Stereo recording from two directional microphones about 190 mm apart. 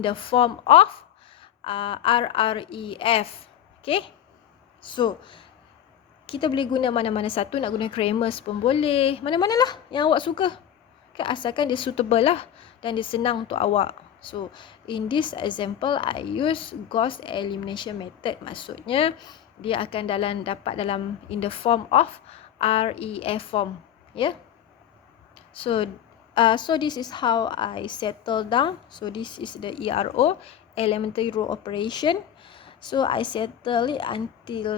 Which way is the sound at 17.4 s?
25° left (ahead or behind).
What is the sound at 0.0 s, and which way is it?
A woman's voice, 25° left (ahead or behind).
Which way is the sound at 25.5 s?
30° left (ahead or behind).